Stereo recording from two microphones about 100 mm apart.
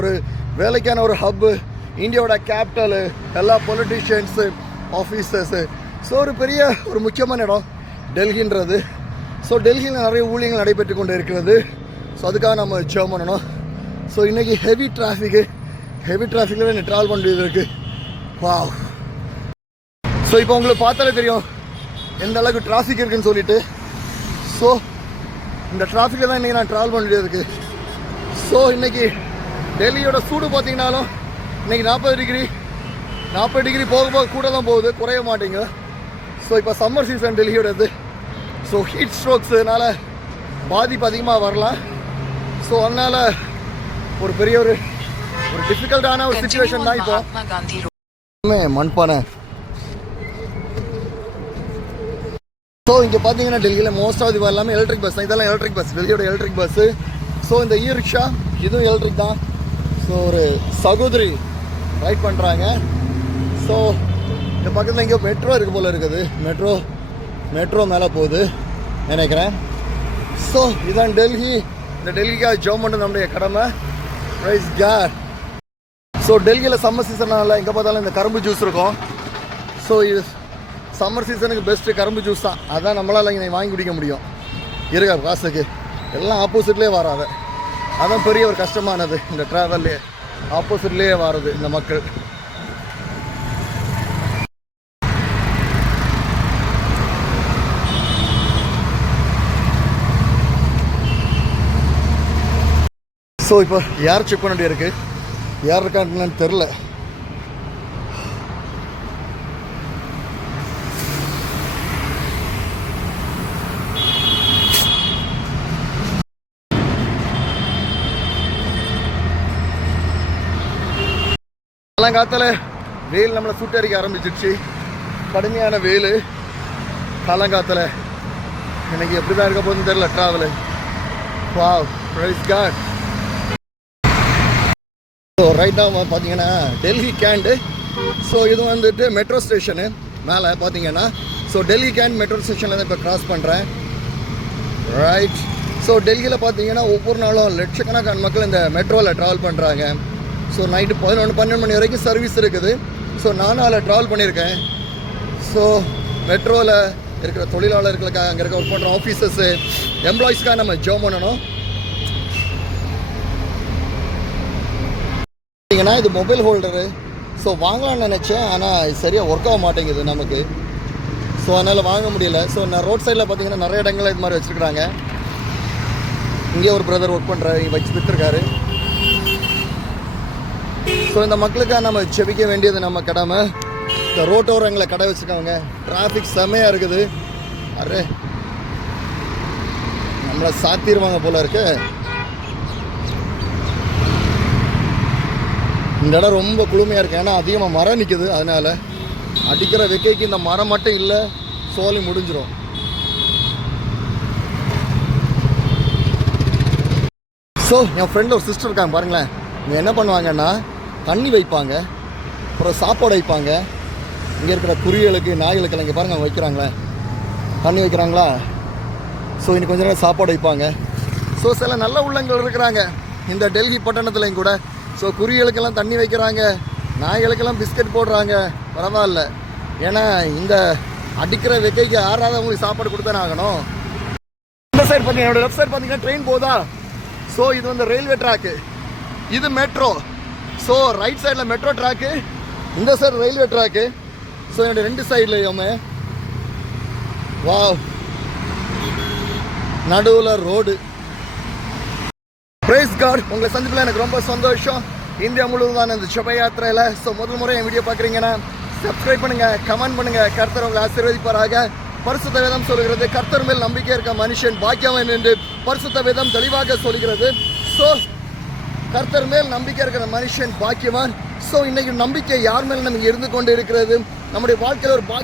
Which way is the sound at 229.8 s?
50° right (ahead or behind).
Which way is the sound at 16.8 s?
45° right (ahead or behind).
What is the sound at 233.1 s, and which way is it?
Speech, 25° right (ahead or behind).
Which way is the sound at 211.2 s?
75° right (ahead or behind).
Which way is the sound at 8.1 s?
45° right (ahead or behind).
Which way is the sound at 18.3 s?
30° right (ahead or behind).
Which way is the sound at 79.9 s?
50° right (ahead or behind).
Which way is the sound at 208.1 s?
55° right (ahead or behind).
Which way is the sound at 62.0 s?
50° right (ahead or behind).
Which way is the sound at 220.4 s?
70° right (ahead or behind).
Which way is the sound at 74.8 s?
45° right (ahead or behind).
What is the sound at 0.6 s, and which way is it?
Speech, 35° right (ahead or behind).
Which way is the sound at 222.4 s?
40° right (ahead or behind).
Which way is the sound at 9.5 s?
45° right (ahead or behind).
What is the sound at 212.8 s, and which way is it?
Speech, 90° right.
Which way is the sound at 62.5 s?
65° right (ahead or behind).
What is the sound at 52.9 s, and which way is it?
Speech, 40° right (ahead or behind).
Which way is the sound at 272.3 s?
35° right (ahead or behind).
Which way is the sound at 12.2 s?
40° right (ahead or behind).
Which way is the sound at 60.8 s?
90° right.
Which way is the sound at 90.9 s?
10° right (ahead or behind).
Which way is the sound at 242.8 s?
45° right (ahead or behind).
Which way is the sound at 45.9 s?
20° right (ahead or behind).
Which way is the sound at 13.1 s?
45° right (ahead or behind).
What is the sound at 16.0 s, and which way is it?
Speech, 40° right (ahead or behind).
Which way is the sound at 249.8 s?
65° right (ahead or behind).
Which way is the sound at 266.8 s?
55° right (ahead or behind).